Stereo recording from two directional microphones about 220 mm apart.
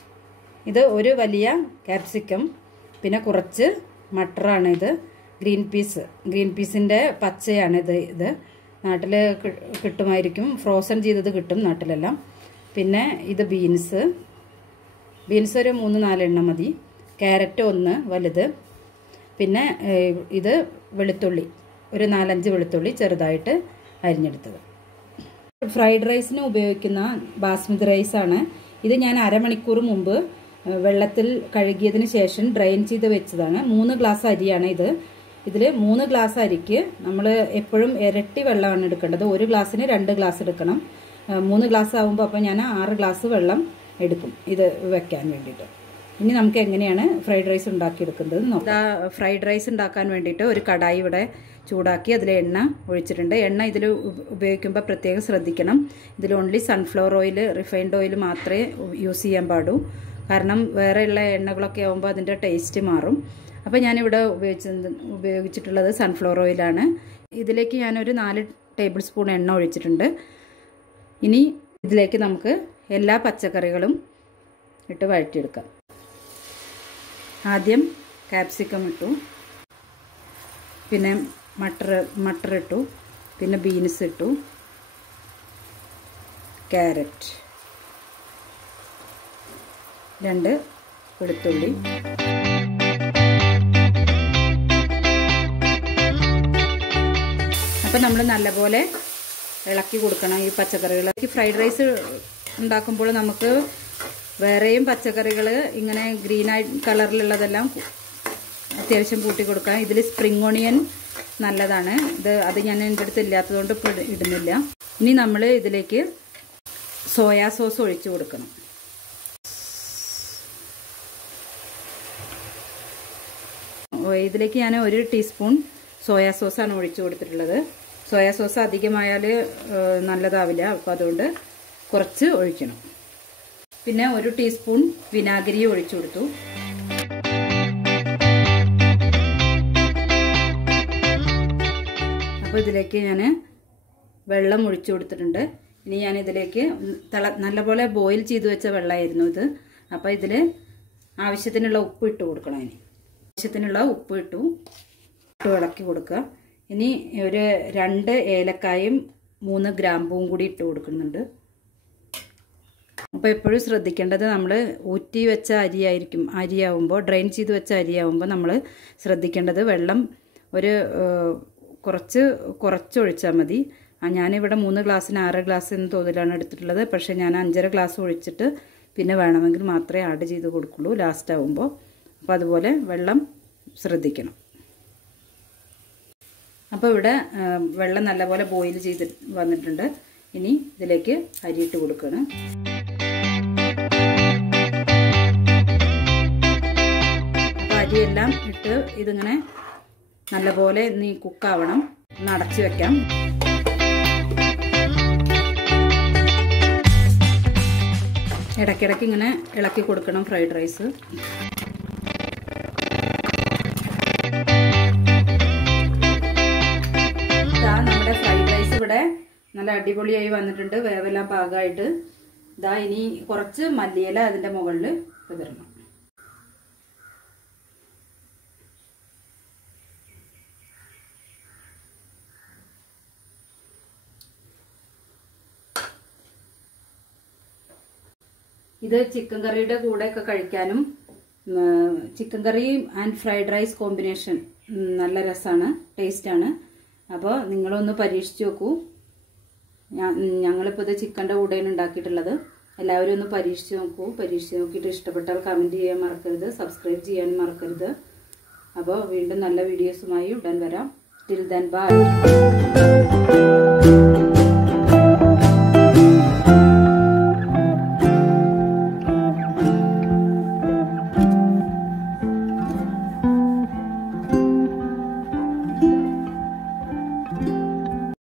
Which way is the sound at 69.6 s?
50° left (ahead or behind).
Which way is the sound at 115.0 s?
50° left (ahead or behind).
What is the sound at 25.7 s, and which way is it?
A woman's voice, 20° left (ahead or behind).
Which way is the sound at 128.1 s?
50° left (ahead or behind).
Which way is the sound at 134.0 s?
50° left (ahead or behind).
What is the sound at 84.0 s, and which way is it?
A woman's voice, 50° left (ahead or behind).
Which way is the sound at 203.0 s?
Centre (ahead or behind).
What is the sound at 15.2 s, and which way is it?
Speech, 35° left (ahead or behind).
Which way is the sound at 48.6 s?
50° left (ahead or behind).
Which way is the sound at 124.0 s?
50° left (ahead or behind).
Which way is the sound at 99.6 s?
45° left (ahead or behind).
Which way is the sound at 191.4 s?
50° left (ahead or behind).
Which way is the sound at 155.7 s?
50° left (ahead or behind).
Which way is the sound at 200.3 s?
50° left (ahead or behind).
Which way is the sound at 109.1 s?
50° left (ahead or behind).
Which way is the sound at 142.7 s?
50° left (ahead or behind).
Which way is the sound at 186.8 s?
50° left (ahead or behind).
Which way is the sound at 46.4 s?
25° left (ahead or behind).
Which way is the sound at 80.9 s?
50° left (ahead or behind).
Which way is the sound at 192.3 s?
Centre (ahead or behind).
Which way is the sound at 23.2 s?
40° left (ahead or behind).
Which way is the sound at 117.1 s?
50° left (ahead or behind).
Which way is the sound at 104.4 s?
50° left (ahead or behind).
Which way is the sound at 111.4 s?
50° left (ahead or behind).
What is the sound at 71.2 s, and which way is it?
A woman's voice, 50° left (ahead or behind).